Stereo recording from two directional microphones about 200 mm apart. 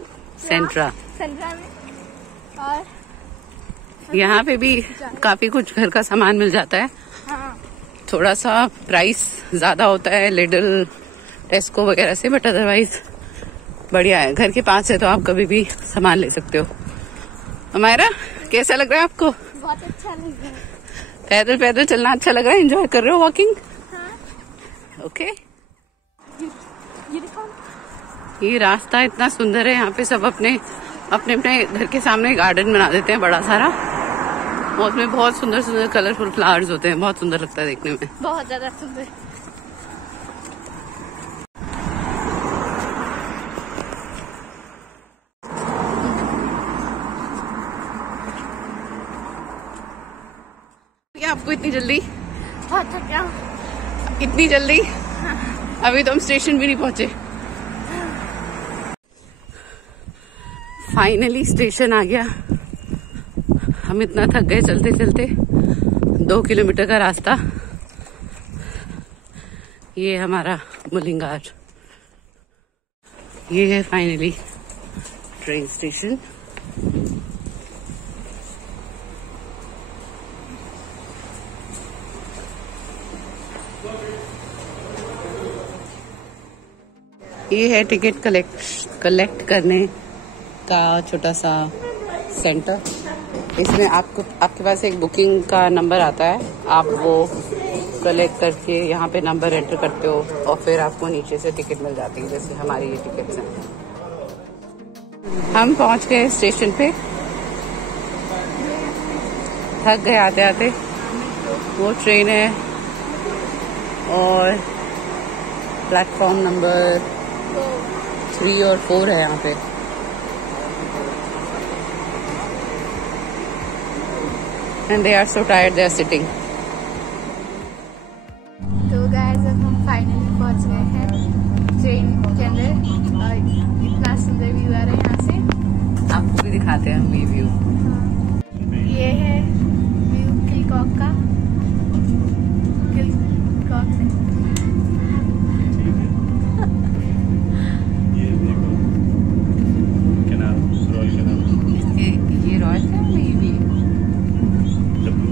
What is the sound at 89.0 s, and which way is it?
Speech, 5° left (ahead or behind).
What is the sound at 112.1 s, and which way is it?
Speech, 5° left (ahead or behind).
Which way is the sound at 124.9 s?
10° left (ahead or behind).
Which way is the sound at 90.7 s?
30° left (ahead or behind).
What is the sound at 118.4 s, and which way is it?
Speech, 15° left (ahead or behind).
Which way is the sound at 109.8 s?
10° left (ahead or behind).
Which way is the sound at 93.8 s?
15° left (ahead or behind).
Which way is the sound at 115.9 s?
15° left (ahead or behind).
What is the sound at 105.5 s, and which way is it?
Speech, 10° left (ahead or behind).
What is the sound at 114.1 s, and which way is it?
Speech, 15° left (ahead or behind).